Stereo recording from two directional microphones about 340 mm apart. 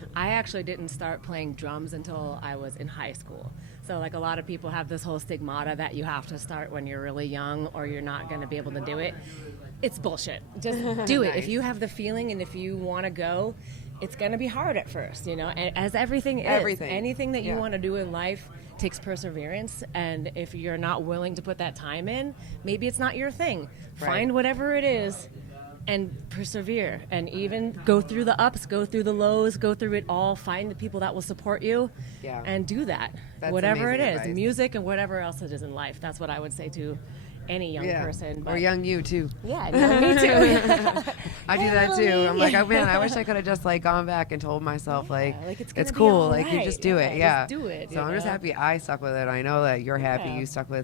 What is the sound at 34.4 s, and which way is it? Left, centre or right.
Speech, right.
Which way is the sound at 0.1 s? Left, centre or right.
Right.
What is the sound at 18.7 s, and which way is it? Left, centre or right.
Speech, right.